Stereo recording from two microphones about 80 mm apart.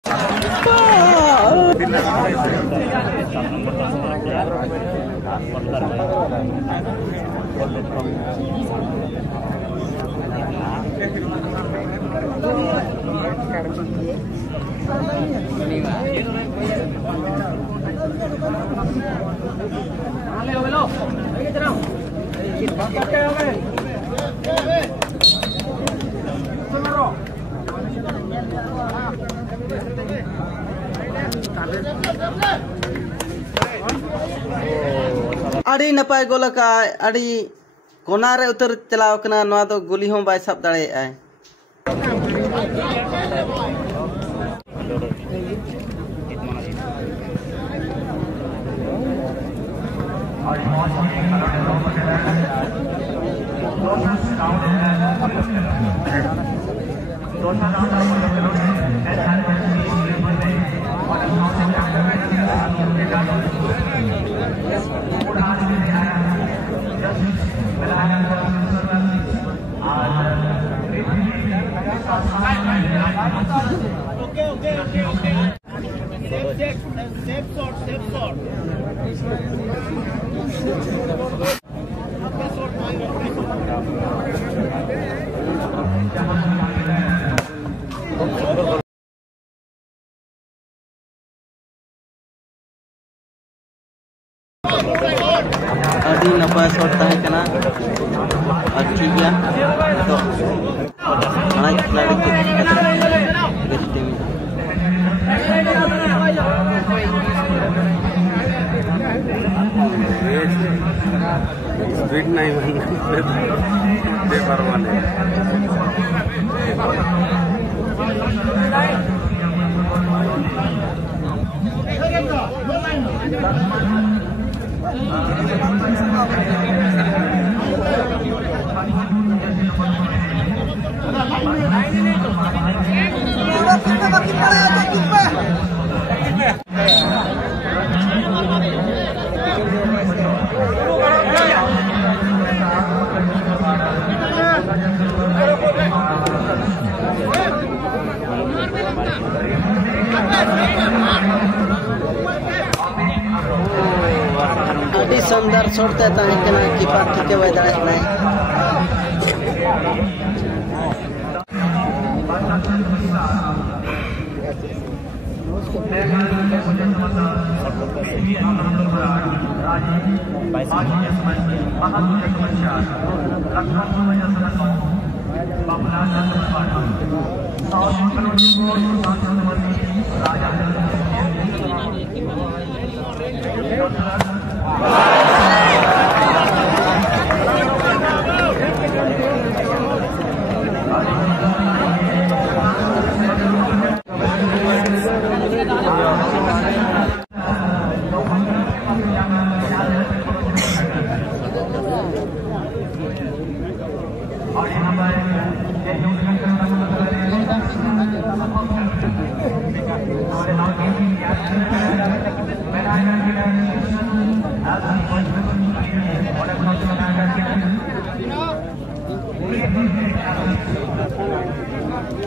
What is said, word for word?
Adi napai golaka adi konare utar chalaw kana noa do guli hon bai sab dare ai Okay, okay, okay, okay. Safe, safe, safe sort, safe sort. Okay, sort, my Adi napai shot tahe kana अच्छी गया तो हमारा खिलाड़ी देखते हैं speed नहीं दे परवाने Adi sandar sorte tahe kana keeper thike bai dare nai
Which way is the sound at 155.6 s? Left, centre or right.
Left.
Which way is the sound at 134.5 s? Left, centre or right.
Right.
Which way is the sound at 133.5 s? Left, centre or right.
Right.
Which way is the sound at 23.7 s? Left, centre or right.
Centre.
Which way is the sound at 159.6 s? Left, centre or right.
Right.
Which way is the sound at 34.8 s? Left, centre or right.
Centre.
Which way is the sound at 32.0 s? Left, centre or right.
Centre.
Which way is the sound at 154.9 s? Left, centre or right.
Left.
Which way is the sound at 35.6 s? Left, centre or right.
Left.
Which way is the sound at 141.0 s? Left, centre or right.
Right.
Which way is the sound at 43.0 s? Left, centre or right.
Centre.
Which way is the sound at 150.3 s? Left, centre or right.
Centre.